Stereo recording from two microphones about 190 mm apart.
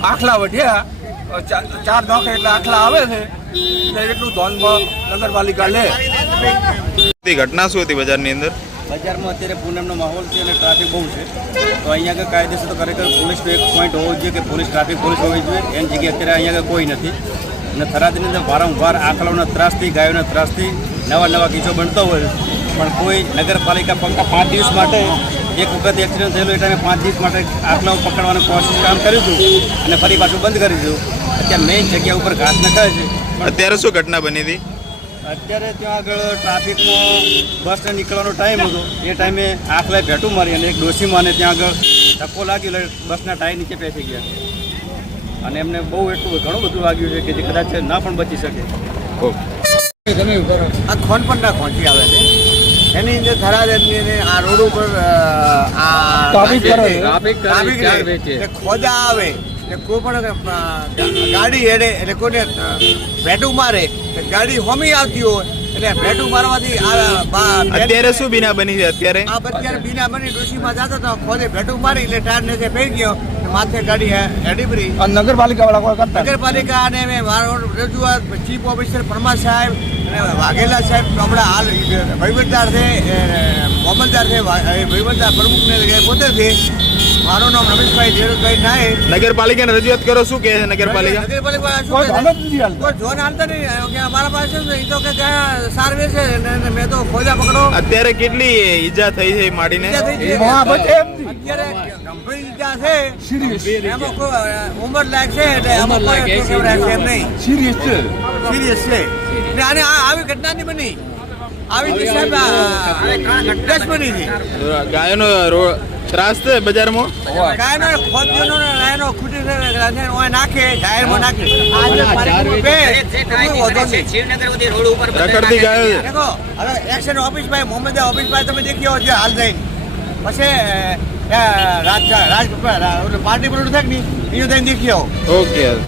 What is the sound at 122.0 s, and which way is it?
Speech, 50° left (ahead or behind).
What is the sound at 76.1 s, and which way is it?
Speech, 10° right (ahead or behind).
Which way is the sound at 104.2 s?
10° right (ahead or behind).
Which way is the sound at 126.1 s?
15° right (ahead or behind).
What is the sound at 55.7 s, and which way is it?
Speech, 10° right (ahead or behind).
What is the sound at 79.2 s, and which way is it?
Speech, 10° right (ahead or behind).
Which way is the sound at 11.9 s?
10° right (ahead or behind).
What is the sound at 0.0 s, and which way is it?
Speech, 10° right (ahead or behind).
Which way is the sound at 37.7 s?
10° right (ahead or behind).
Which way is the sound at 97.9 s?
10° left (ahead or behind).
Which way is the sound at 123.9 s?
65° right (ahead or behind).